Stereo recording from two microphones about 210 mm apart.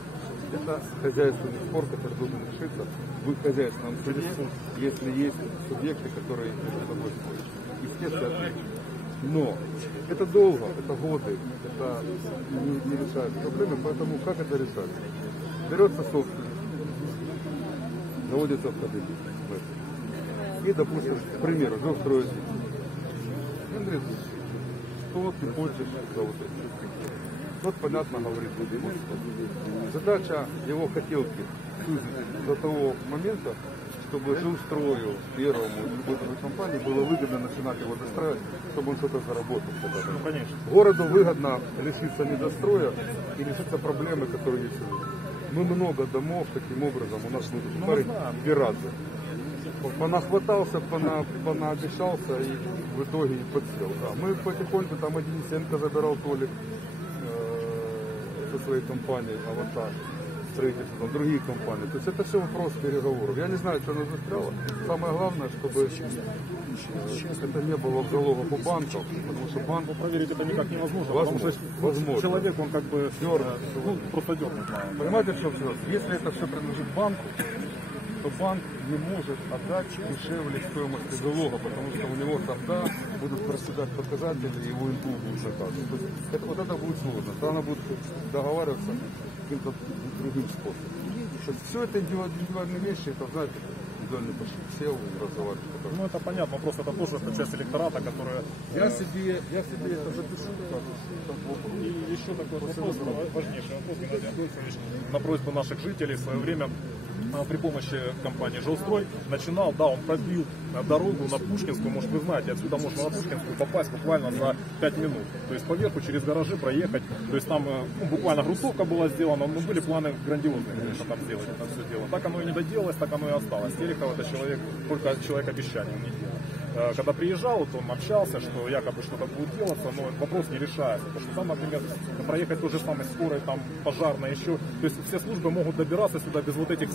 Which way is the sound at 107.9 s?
5° right (ahead or behind).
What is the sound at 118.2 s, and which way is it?
Speech, centre (ahead or behind).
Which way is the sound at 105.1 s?
Centre (ahead or behind).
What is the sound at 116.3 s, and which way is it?
Speech, 5° right (ahead or behind).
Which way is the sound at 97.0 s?
10° right (ahead or behind).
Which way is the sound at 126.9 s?
5° right (ahead or behind).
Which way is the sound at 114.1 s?
Centre (ahead or behind).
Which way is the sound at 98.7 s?
60° left (ahead or behind).